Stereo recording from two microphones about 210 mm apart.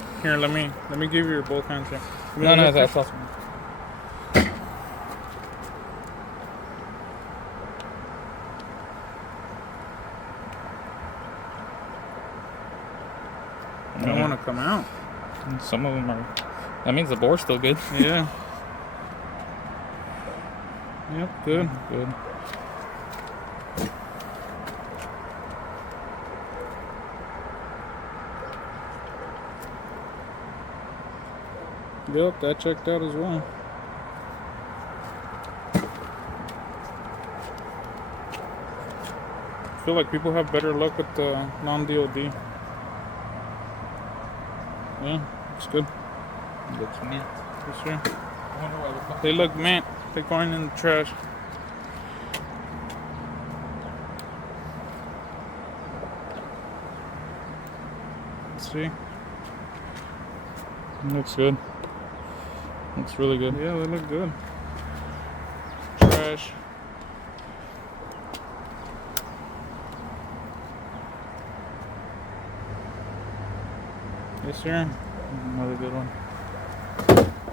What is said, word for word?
Here, let me let me give you your both hands here. No, no, that's awesome. They don't want to come out. Some of them are. That means the bore's still good. Yeah. Yep, good. Good. Yep, that checked out as well. I feel like people have better luck with the non-D O D. Yeah, it's good. It looks mint. For sure. I wonder why they look mint. They're going in the trash. Let's see. It looks good. Looks really good. Yeah, they look good. Trash. Yes, sir. Another good one.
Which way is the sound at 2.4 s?
45° left (ahead or behind).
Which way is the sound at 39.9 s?
10° left (ahead or behind).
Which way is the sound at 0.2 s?
5° left (ahead or behind).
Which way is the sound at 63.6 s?
10° right (ahead or behind).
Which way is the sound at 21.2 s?
5° left (ahead or behind).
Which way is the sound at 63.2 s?
25° right (ahead or behind).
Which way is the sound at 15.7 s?
35° left (ahead or behind).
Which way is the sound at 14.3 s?
15° left (ahead or behind).